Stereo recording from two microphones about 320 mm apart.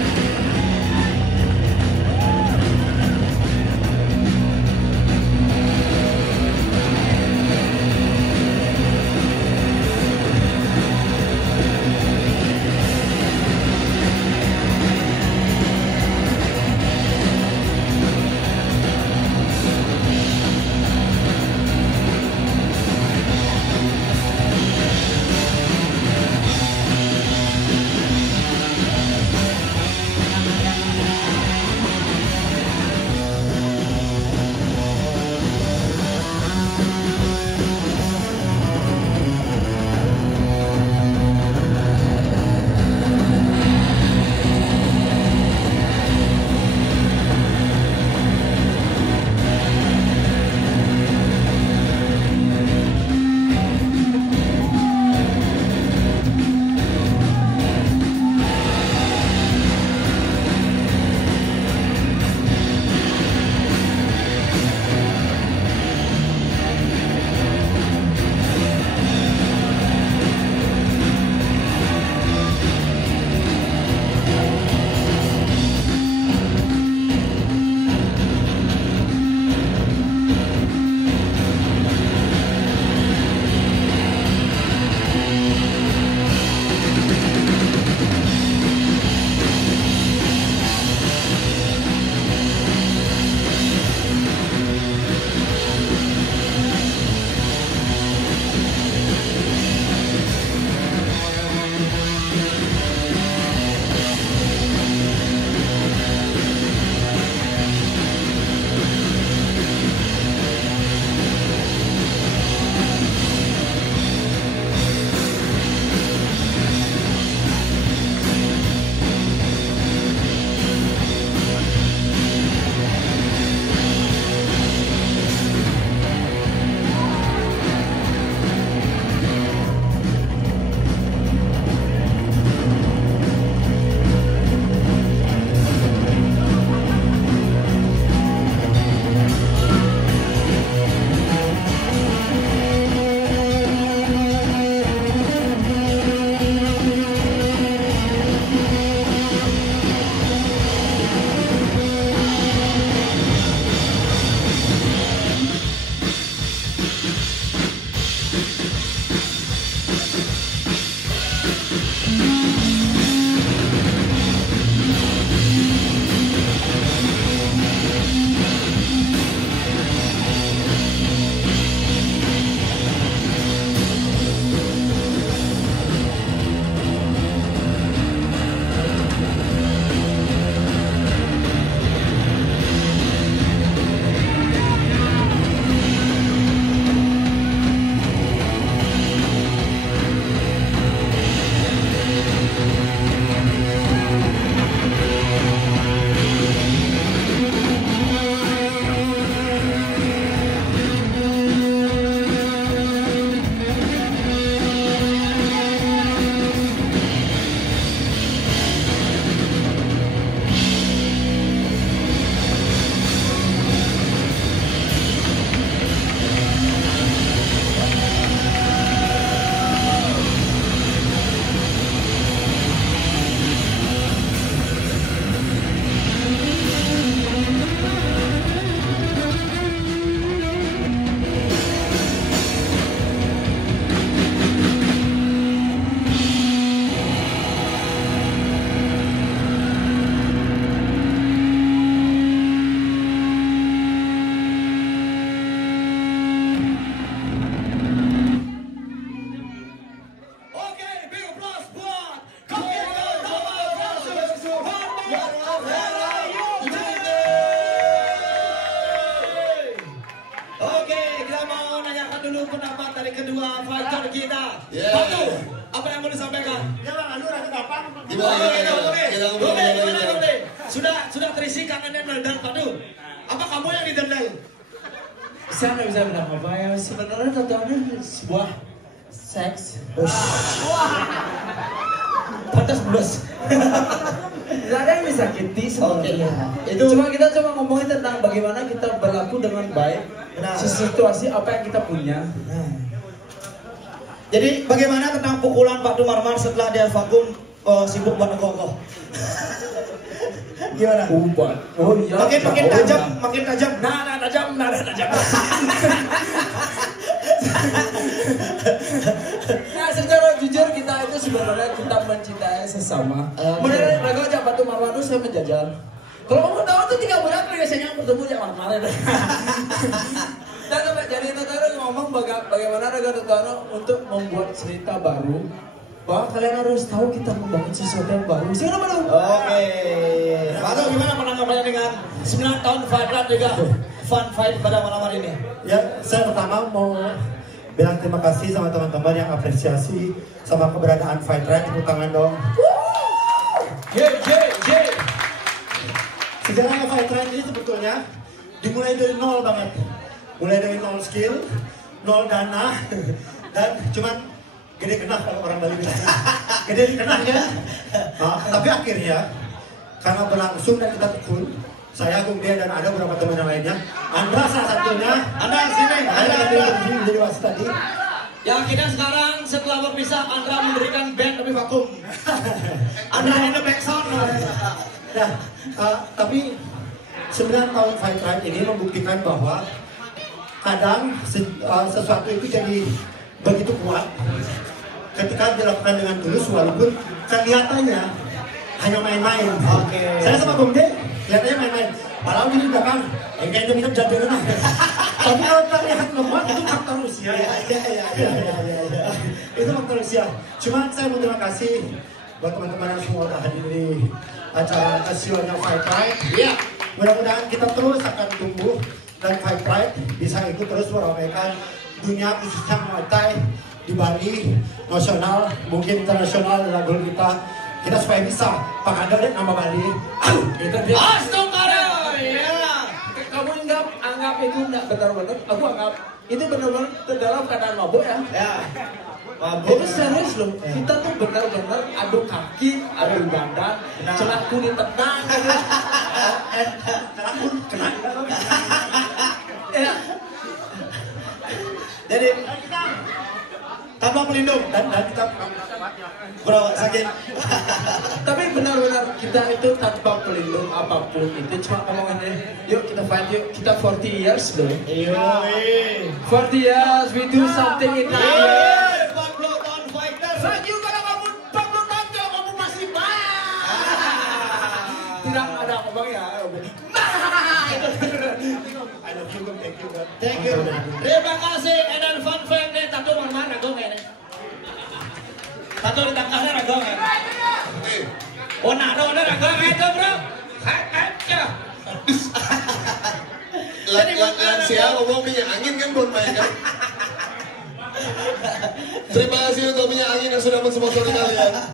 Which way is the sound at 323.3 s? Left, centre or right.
Centre.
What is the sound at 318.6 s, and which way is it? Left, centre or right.
Speech, centre.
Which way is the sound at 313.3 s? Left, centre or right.
Centre.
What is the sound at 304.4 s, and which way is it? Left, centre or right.
Chuckle, centre.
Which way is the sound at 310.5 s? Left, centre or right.
Centre.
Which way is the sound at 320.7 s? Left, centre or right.
Centre.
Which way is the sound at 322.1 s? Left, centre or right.
Right.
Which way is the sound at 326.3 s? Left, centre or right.
Centre.